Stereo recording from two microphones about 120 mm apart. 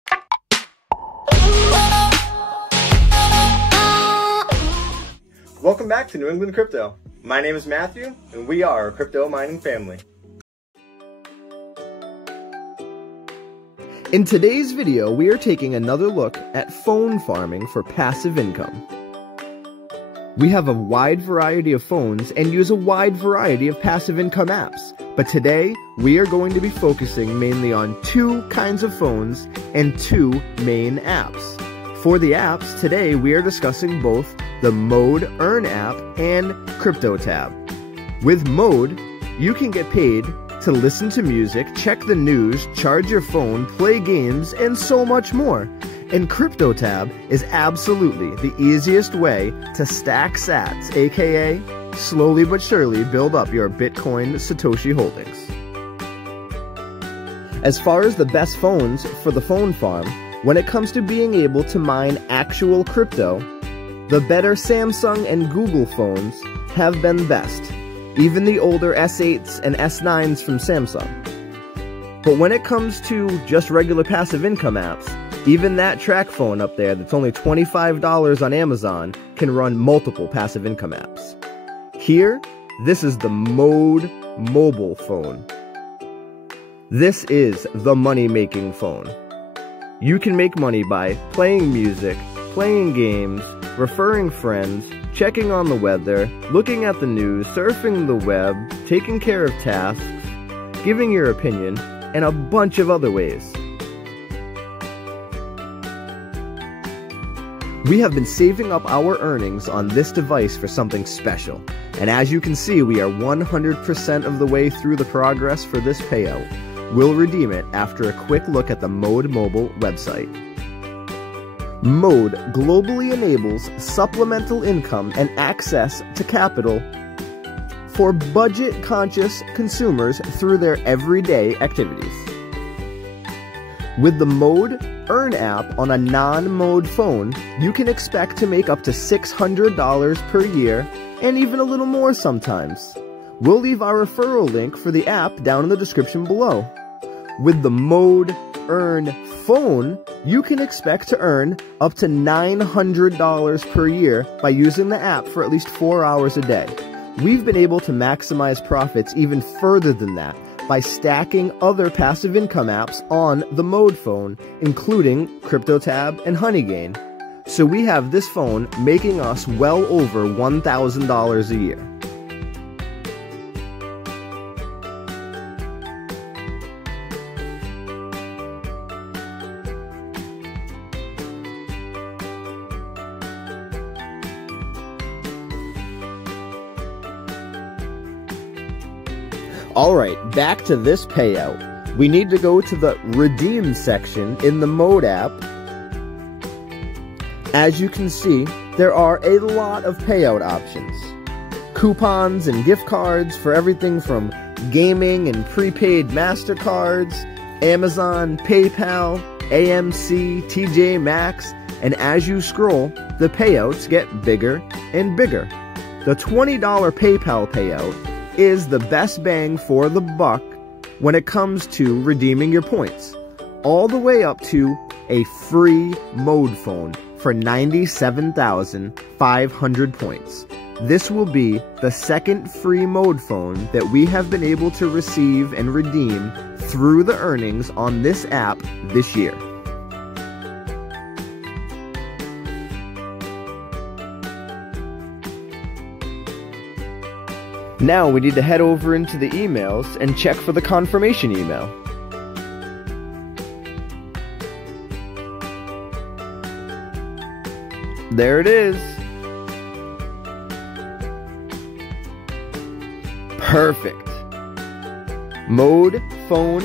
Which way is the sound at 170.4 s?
30° left (ahead or behind).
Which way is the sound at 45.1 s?
40° left (ahead or behind).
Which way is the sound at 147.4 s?
25° left (ahead or behind).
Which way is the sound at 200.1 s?
30° left (ahead or behind).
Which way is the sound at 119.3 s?
Centre (ahead or behind).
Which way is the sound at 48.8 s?
45° left (ahead or behind).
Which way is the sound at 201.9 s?
30° left (ahead or behind).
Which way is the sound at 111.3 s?
35° left (ahead or behind).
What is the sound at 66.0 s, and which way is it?
Speech, 50° left (ahead or behind).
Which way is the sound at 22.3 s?
40° left (ahead or behind).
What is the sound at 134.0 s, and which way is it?
Speech, 35° left (ahead or behind).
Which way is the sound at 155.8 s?
40° left (ahead or behind).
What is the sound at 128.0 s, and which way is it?
Speech, 30° left (ahead or behind).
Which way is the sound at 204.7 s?
30° left (ahead or behind).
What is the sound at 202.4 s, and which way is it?
Music, 30° left (ahead or behind).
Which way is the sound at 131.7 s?
45° left (ahead or behind).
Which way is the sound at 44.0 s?
35° left (ahead or behind).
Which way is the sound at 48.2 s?
30° left (ahead or behind).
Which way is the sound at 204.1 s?
15° left (ahead or behind).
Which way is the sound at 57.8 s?
40° left (ahead or behind).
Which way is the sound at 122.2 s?
35° left (ahead or behind).